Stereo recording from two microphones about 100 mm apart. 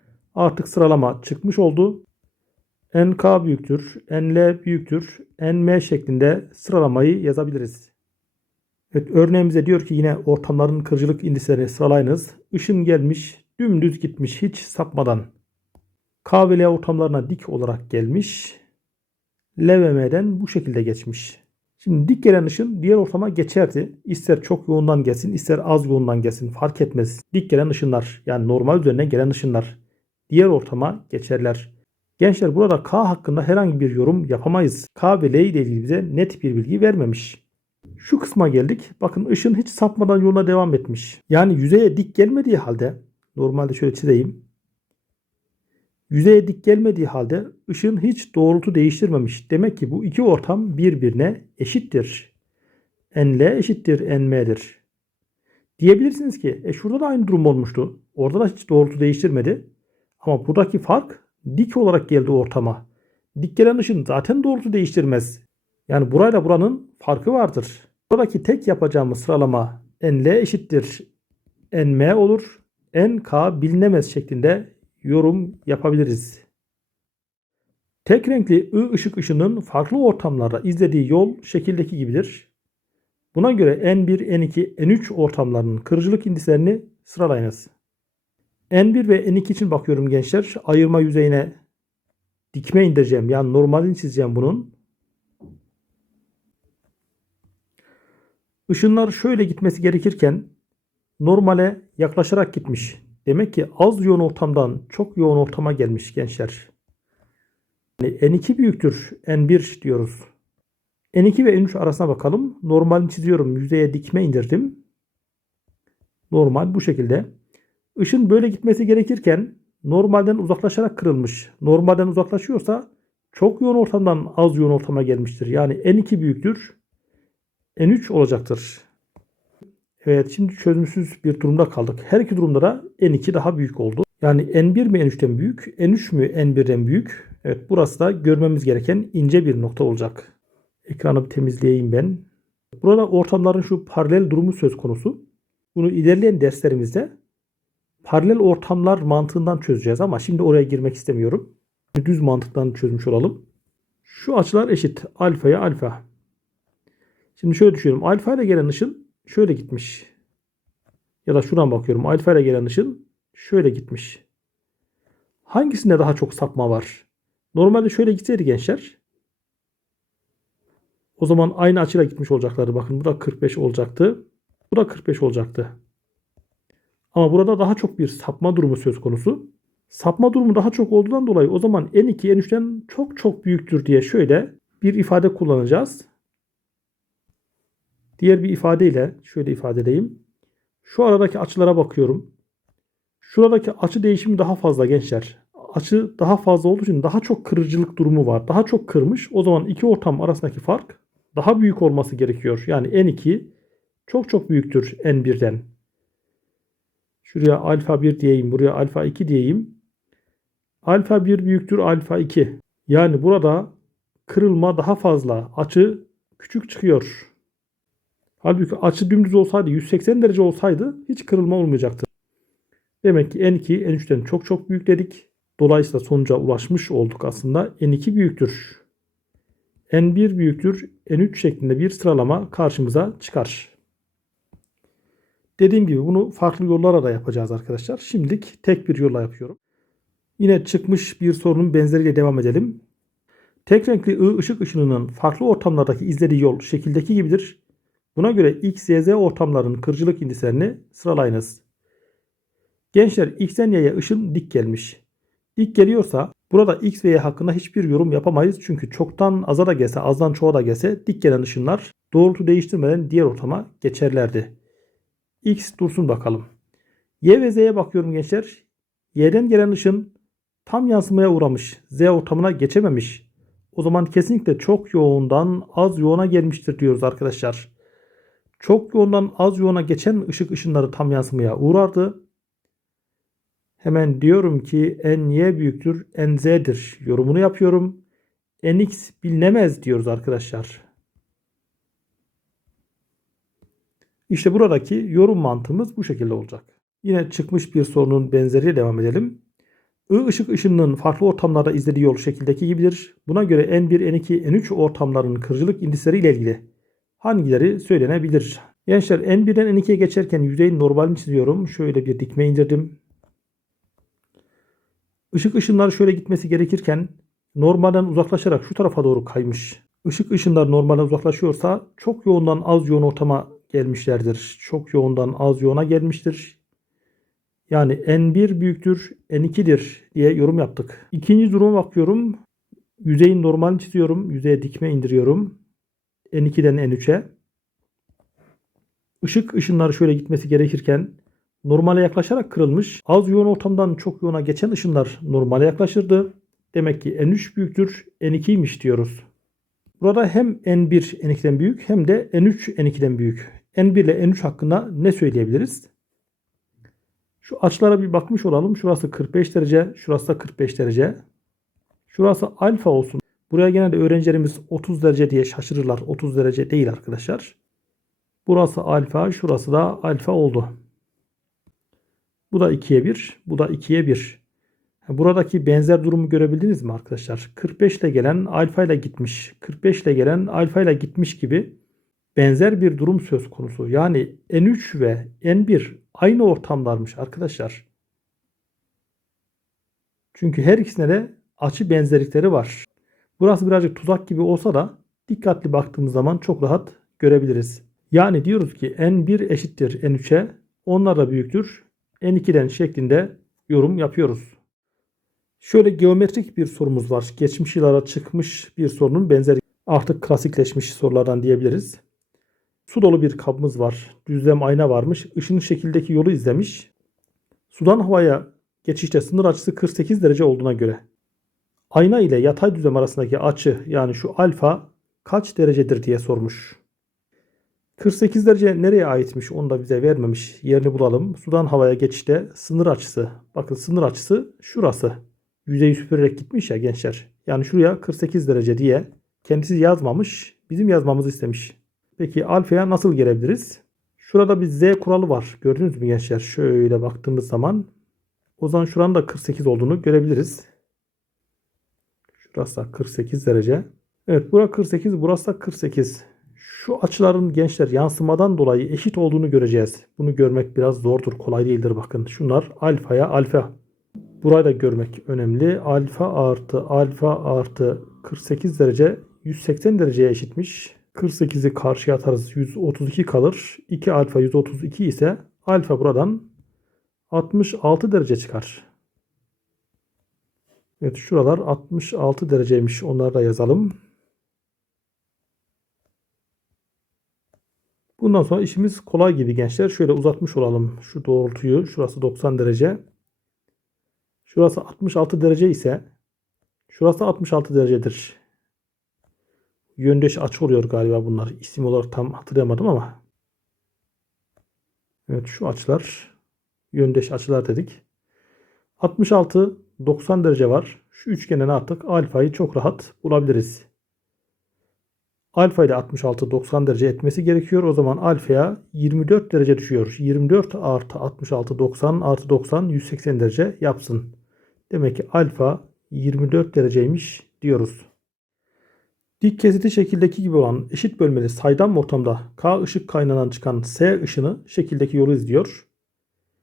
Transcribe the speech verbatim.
Artık sıralama çıkmış oldu. N K büyüktür, N L büyüktür, N M şeklinde sıralamayı yazabiliriz. Evet, örneğimize diyor ki yine ortamların kırıcılık indislerini sıralayınız. Işın gelmiş, dümdüz gitmiş hiç sapmadan. K ve L ortamlarına dik olarak gelmiş. L ve M'den bu şekilde geçmiş. Şimdi dik gelen ışın diğer ortama geçerdi. İster çok yoğundan gelsin, ister az yoğundan gelsin fark etmez. Dik gelen ışınlar, yani normal üzerine gelen ışınlar diğer ortama geçerler. Gençler, burada K hakkında herhangi bir yorum yapamayız. K ve L ile ilgili bize net bir bilgi vermemiş. Şu kısma geldik. Bakın ışın hiç sapmadan yoluna devam etmiş. Yani yüzeye dik gelmediği halde, normalde şöyle çizeyim. Yüzeye dik gelmediği halde ışın hiç doğrultu değiştirmemiş. Demek ki bu iki ortam birbirine eşittir. N L eşittir N M'dir. Diyebilirsiniz ki e şurada da aynı durum olmuştu. Orada da hiç doğrultu değiştirmedi. Ama buradaki fark dik olarak geldi ortama. Dik gelen ışın zaten doğrultu değiştirmez. Yani burayla buranın farkı vardır. Buradaki tek yapacağımız sıralama N L eşittir N M olur. N K bilinemez şeklinde yorum yapabiliriz. Tek renkli I ışık ışının farklı ortamlarda izlediği yol şekildeki gibidir. Buna göre N bir, N iki, N üç ortamlarının kırıcılık indislerini sıralayınız. N bir ve N iki için bakıyorum gençler. Ayırma yüzeyine dikme indireceğim. Yani normalini çizeceğim bunun. Işınlar şöyle gitmesi gerekirken normale yaklaşarak gitmiş. Demek ki az yoğun ortamdan çok yoğun ortama gelmiş gençler. Yani N iki büyüktür N bir diyoruz. N iki ve N üç arasına bakalım. Normalini çiziyorum. Yüzeye dikme indirdim. Normal bu şekilde. Işın böyle gitmesi gerekirken normalden uzaklaşarak kırılmış. Normalden uzaklaşıyorsa çok yoğun ortamdan az yoğun ortama gelmiştir. Yani N iki büyüktür N üç olacaktır. Evet, şimdi çözümsüz bir durumda kaldık. Her iki durumda da N iki daha büyük oldu. Yani N bir mi N üçten büyük, N üç mü N birden büyük? Evet, burası da görmemiz gereken ince bir nokta olacak. Ekranı bir temizleyeyim ben. Burada ortamların şu paralel durumu söz konusu. Bunu ilerleyen derslerimizde paralel ortamlar mantığından çözeceğiz ama şimdi oraya girmek istemiyorum. Düz mantıktan çözmüş olalım. Şu açılar eşit. Alfaya alfa. Şimdi şöyle düşünüyorum. Alfa ile gelen ışın şöyle gitmiş. Ya da şuradan bakıyorum. Alfa ile gelen ışın şöyle gitmiş. Hangisinde daha çok sapma var? Normalde şöyle gitseydi gençler, o zaman aynı açıyla gitmiş olacaklardı. Bakın bu da kırk beş olacaktı. Bu da kırk beş olacaktı. Ama burada daha çok bir sapma durumu söz konusu. Sapma durumu daha çok olduğundan dolayı o zaman N iki N üçten çok çok büyüktür diye şöyle bir ifade kullanacağız. Diğer bir ifadeyle şöyle ifade edeyim. Şu aradaki açılara bakıyorum. Şuradaki açı değişimi daha fazla gençler. Açı daha fazla olduğu için daha çok kırıcılık durumu var. Daha çok kırmış. O zaman iki ortam arasındaki fark daha büyük olması gerekiyor. Yani N iki çok çok büyüktür N birden. Şuraya alfa bir diyeyim. Buraya alfa iki diyeyim. Alfa bir büyüktür alfa iki. Yani burada kırılma daha fazla. Açı küçük çıkıyor. Halbuki açı dümdüz olsaydı, yüz seksen derece olsaydı hiç kırılma olmayacaktı. Demek ki N iki N üçten çok çok büyük dedik. Dolayısıyla sonuca ulaşmış olduk aslında. N iki büyüktür N bir büyüktür N üç şeklinde bir sıralama karşımıza çıkar. Dediğim gibi bunu farklı yollara da yapacağız arkadaşlar. Şimdilik tek bir yolla yapıyorum. Yine çıkmış bir sorunun benzeriyle devam edelim. Tek renkli I ışık ışınının farklı ortamlardaki izlediği yol şekildeki gibidir. Buna göre X, Y, Z ortamlarının kırıcılık indislerini sıralayınız. Gençler, X'ten Y'ye ışın dik gelmiş. Dik geliyorsa burada X ve Y hakkında hiçbir yorum yapamayız. Çünkü çoktan aza da gelse, azdan çoğa da gelse dik gelen ışınlar doğrultu değiştirmeden diğer ortama geçerlerdi. X dursun bakalım. Y ve Z'ye bakıyorum gençler. Y'den gelen ışın tam yansımaya uğramış. Z ortamına geçememiş. O zaman kesinlikle çok yoğundan az yoğuna gelmiştir diyoruz arkadaşlar. Çok yoğundan az yoğuna geçen ışık ışınları tam yansımaya uğrardı. Hemen diyorum ki ny büyüktür nz'dir yorumunu yapıyorum. Nx bilinemez diyoruz arkadaşlar. İşte buradaki yorum mantığımız bu şekilde olacak. Yine çıkmış bir sorunun benzeriyle devam edelim. I ışık ışınının farklı ortamlarda izlediği yol şekildeki gibidir. Buna göre n bir, n iki, n üç ortamlarının kırıcılık indisleri ile ilgili hangileri söylenebilir? Gençler n birden n ikiye geçerken yüzeyin normalini çiziyorum. Şöyle bir dikme indirdim. Işık ışınları şöyle gitmesi gerekirken normalden uzaklaşarak şu tarafa doğru kaymış. Işık ışınları normalden uzaklaşıyorsa çok yoğundan az yoğun ortama gelmişlerdir. Çok yoğundan az yoğuna gelmiştir. Yani n bir büyüktür n iki'dir diye yorum yaptık. İkinci duruma bakıyorum. Yüzeyin normalini çiziyorum. Yüzeye dikme indiriyorum. n iki'den n üç'e. Işık ışınları şöyle gitmesi gerekirken normale yaklaşarak kırılmış. Az yoğun ortamdan çok yoğuna geçen ışınlar normale yaklaşırdı. Demek ki n üç büyüktür n iki'ymiş diyoruz. Burada hem n bir n iki'den büyük hem de n üç n iki'den büyük. n bir ile n üç hakkında ne söyleyebiliriz? Şu açılara bir bakmış olalım. Şurası kırk beş derece, şurası da kırk beş derece. Şurası alfa olsun. Buraya genelde öğrencilerimiz otuz derece diye şaşırırlar. otuz derece değil arkadaşlar. Burası alfa, şurası da alfa oldu. Bu da iki'ye bir, bu da iki'ye bir. Buradaki benzer durumu görebildiniz mi arkadaşlar? kırk beş ile gelen alfa ile gitmiş. kırk beş ile gelen alfa ile gitmiş gibi benzer bir durum söz konusu. Yani n üç ve n bir aynı ortamlarmış arkadaşlar. Çünkü her ikisine de açı benzerlikleri var. Burası birazcık tuzak gibi olsa da dikkatli baktığımız zaman çok rahat görebiliriz. Yani diyoruz ki n bir eşittir n üç'e, onlar da büyüktür n iki'den şeklinde yorum yapıyoruz. Şöyle geometrik bir sorumuz var. Geçmiş yıllara çıkmış bir sorunun benzeri, artık klasikleşmiş sorulardan diyebiliriz. Su dolu bir kabımız var. Düzlem ayna varmış. Işının şekildeki yolu izlemiş. Sudan havaya geçişte sınır açısı kırk sekiz derece olduğuna göre ayna ile yatay düzlem arasındaki açı, yani şu alfa kaç derecedir diye sormuş. kırk sekiz derece nereye aitmiş onu da bize vermemiş. Yerini bulalım. Sudan havaya geçişte sınır açısı. Bakın sınır açısı şurası. Yüzeyi süpürerek gitmiş ya gençler. Yani şuraya kırk sekiz derece diye kendisi yazmamış. Bizim yazmamızı istemiş. Peki alfaya nasıl gelebiliriz? Şurada bir z kuralı var. Gördünüz mü gençler? Şöyle baktığımız zaman o zaman şuranın da kırk sekiz olduğunu görebiliriz. Şurası da kırk sekiz derece. Evet, burası kırk sekiz, burası da kırk sekiz. Şu açıların gençler yansımadan dolayı eşit olduğunu göreceğiz. Bunu görmek biraz zordur, kolay değildir bakın. Şunlar alfaya alfa. Burayı da görmek önemli. Alfa artı alfa artı kırk sekiz derece yüz seksen dereceye eşitmiş. kırk sekiz'i karşıya atarız. yüz otuz iki kalır. iki alfa yüz otuz iki ise alfa buradan altmış altı derece çıkar. Evet, şuralar altmış altı dereceymiş. Onları da yazalım. Bundan sonra işimiz kolay gibi gençler. Şöyle uzatmış olalım şu doğrultuyu. Şurası doksan derece. Şurası altmış altı derece ise şurası altmış altı derecedir. Yöndeş açı oluyor galiba bunlar. İsim olarak tam hatırlayamadım ama. Evet, şu açılar yöndeş açılar dedik. altmış altı, doksan derece var. Şu üçgenden artık alfayı çok rahat bulabiliriz. Alfa ile altmış altı, doksan derece etmesi gerekiyor. O zaman alfaya yirmi dört derece düşüyor. yirmi dört artı altmış altı, doksan artı doksan, yüz seksen derece yapsın. Demek ki alfa yirmi dört dereceymiş diyoruz. Dik kesiti şekildeki gibi olan eşit bölmeli saydam ortamda K ışık kaynağından çıkan S ışını şekildeki yolu izliyor.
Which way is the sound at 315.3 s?
20° left (ahead or behind).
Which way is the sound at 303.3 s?
25° left (ahead or behind).